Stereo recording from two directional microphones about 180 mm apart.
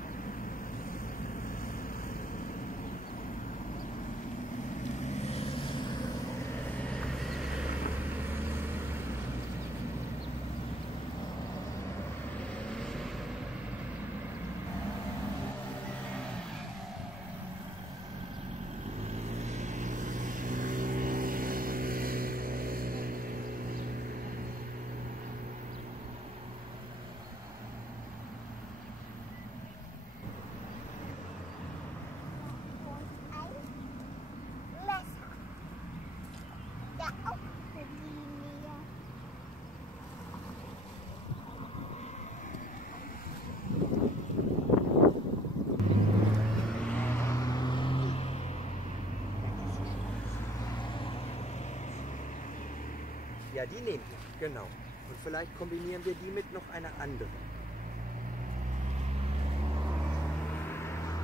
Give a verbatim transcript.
Ja, die nehmen wir, genau. Und vielleicht kombinieren wir die mit noch einer anderen.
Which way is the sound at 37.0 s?
5° right (ahead or behind).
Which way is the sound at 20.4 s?
45° right (ahead or behind).